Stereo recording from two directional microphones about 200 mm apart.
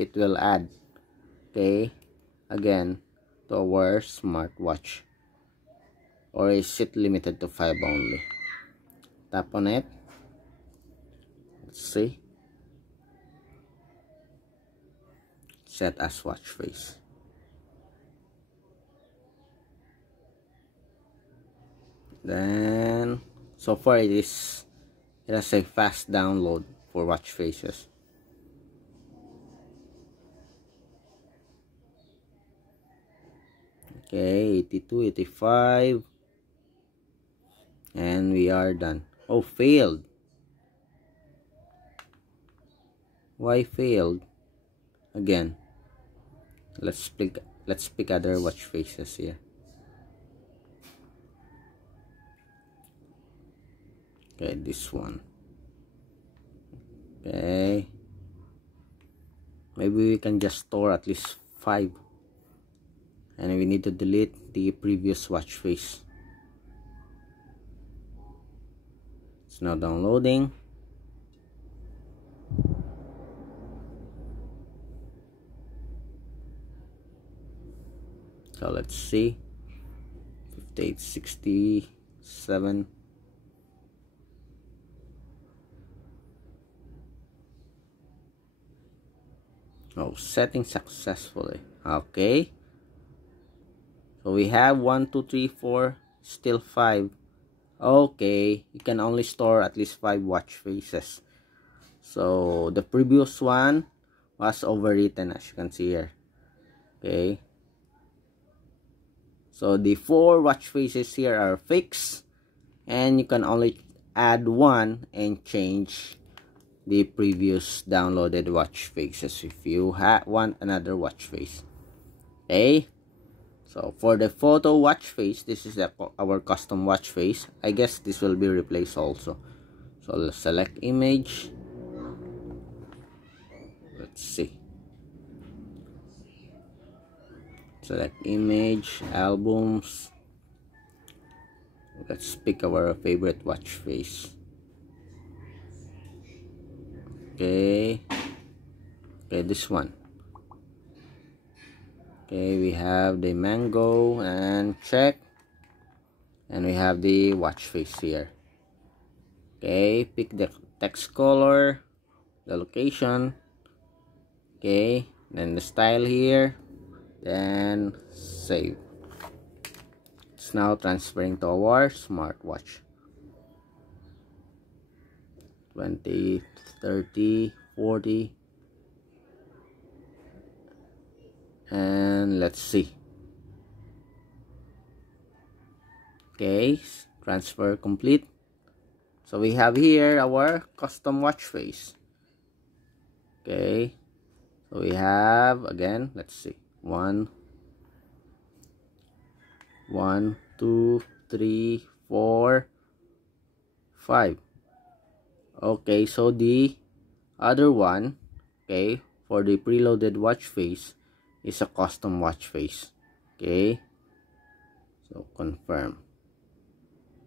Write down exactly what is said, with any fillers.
it will add, okay, again to our smartwatch. Or is it limited to five only? Tap on it. Let's see. Set as watch face. Then so far it is it has a fast download for watch faces. Okay, eighty-two, eighty-five, and we are done. Oh, failed. Why failed? Again, let's pick let's pick other watch faces here. Okay, this one. Okay, maybe we can just store at least five, and we need to delete the previous watch face. It's now downloading. So let's see. fifty-eight, sixty-seven. Oh, setting successfully. Okay. So we have one, two, three, four, still five. Okay, you can only store at least five watch faces. So the previous one was overwritten, as you can see here. Okay. So the four watch faces here are fixed, and you can only add one and change the previous downloaded watch faces if you ha want another watch face. Okay. So for the photo watch face, this is the, our custom watch face. I guess this will be replaced also. So let's select image. Let's see. Select image, albums. Let's pick our favorite watch face. Okay. Okay, this one. Okay, we have the mango and check, and we have the watch face here. Okay, pick the text color, the location, okay, then the style here, then save. It's now transferring to our smartwatch. Twenty, thirty, forty. And let's see. Okay, transfer complete. So we have here our custom watch face. Okay, so we have again, let's see, one, one, two, three, four, five. Okay, so the other one, okay, for the preloaded watch face is a custom watch face. Okay, so confirm.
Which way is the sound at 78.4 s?
25° left (ahead or behind).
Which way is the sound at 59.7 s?
25° left (ahead or behind).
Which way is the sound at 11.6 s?
15° left (ahead or behind).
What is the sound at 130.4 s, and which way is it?
Speech, 25° left (ahead or behind).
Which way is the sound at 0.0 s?
25° left (ahead or behind).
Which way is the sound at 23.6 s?
30° left (ahead or behind).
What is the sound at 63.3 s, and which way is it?
Speech, 30° left (ahead or behind).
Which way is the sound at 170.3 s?
25° left (ahead or behind).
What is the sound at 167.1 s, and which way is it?
Speech, 20° left (ahead or behind).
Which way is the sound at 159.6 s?
25° left (ahead or behind).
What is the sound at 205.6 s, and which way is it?
Speech, 25° left (ahead or behind).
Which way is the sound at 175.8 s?
20° left (ahead or behind).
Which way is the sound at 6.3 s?
30° left (ahead or behind).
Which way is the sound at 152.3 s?
30° left (ahead or behind).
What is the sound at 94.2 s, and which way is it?
Speech, 25° left (ahead or behind).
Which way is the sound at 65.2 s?
30° left (ahead or behind).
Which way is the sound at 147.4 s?
30° left (ahead or behind).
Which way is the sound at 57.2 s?
30° left (ahead or behind).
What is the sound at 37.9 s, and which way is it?
Speech, 30° left (ahead or behind).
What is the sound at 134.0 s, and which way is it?
Oink, 30° left (ahead or behind).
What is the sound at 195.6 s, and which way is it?
Speech, 20° left (ahead or behind).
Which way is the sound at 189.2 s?
20° left (ahead or behind).